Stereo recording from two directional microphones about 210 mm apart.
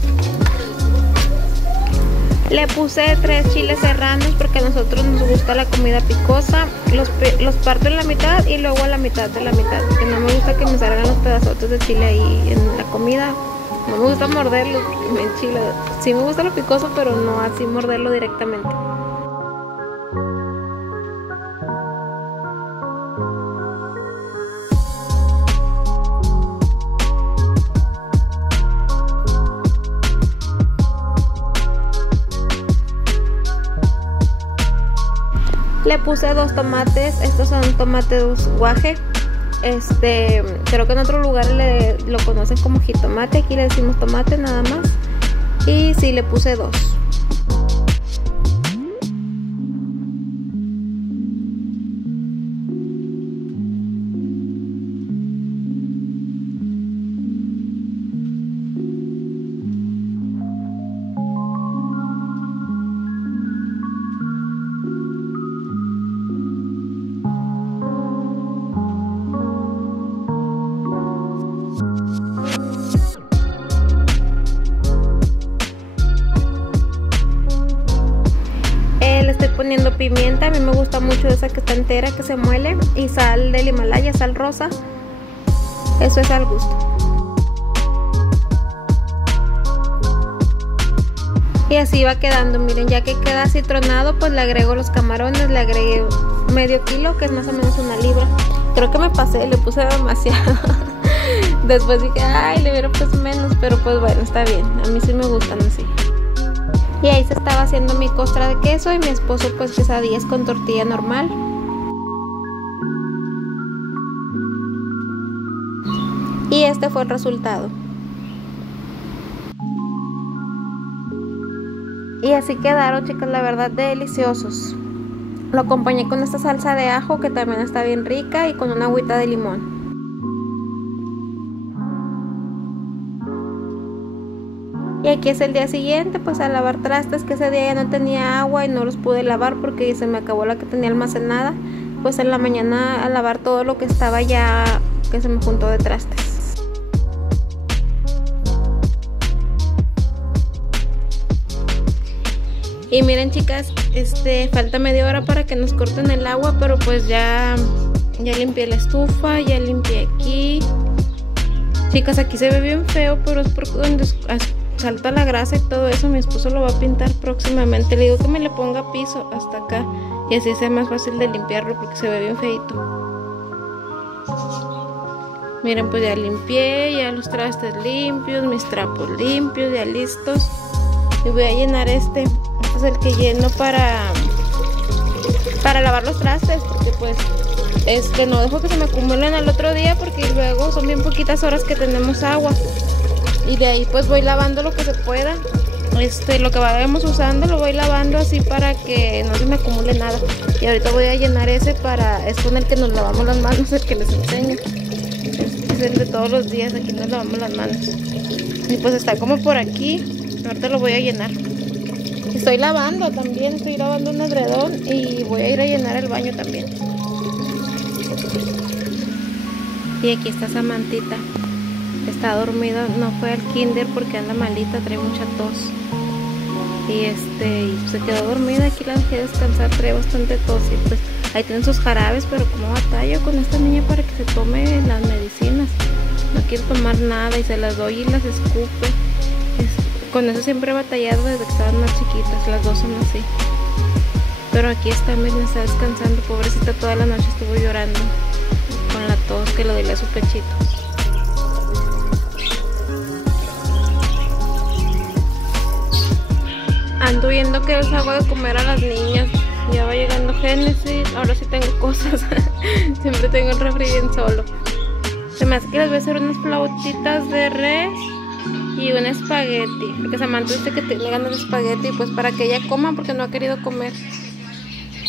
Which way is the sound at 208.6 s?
15° right (ahead or behind).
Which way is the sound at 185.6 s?
5° right (ahead or behind).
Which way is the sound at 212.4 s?
15° right (ahead or behind).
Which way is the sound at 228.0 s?
Centre (ahead or behind).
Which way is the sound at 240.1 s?
Centre (ahead or behind).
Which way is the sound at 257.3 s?
10° right (ahead or behind).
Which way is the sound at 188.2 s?
20° right (ahead or behind).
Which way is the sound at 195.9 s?
5° right (ahead or behind).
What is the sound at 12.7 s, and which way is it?
Music, 5° left (ahead or behind).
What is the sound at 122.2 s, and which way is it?
A woman's voice, 5° left (ahead or behind).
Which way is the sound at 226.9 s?
5° right (ahead or behind).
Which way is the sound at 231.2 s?
Centre (ahead or behind).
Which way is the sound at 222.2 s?
Centre (ahead or behind).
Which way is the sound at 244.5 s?
Centre (ahead or behind).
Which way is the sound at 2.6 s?
Centre (ahead or behind).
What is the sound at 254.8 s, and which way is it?
Music, centre (ahead or behind).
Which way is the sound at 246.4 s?
Centre (ahead or behind).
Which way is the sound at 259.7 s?
5° right (ahead or behind).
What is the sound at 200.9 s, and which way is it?
Speech, 15° right (ahead or behind).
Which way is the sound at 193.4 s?
20° right (ahead or behind).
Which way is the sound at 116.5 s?
Centre (ahead or behind).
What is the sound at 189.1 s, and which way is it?
Speech, 5° right (ahead or behind).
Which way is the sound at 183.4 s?
10° right (ahead or behind).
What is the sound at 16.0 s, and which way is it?
Music, 5° left (ahead or behind).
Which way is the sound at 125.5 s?
10° right (ahead or behind).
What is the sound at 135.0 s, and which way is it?
A woman's voice, 5° right (ahead or behind).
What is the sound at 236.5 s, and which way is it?
Music, centre (ahead or behind).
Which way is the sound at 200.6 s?
15° right (ahead or behind).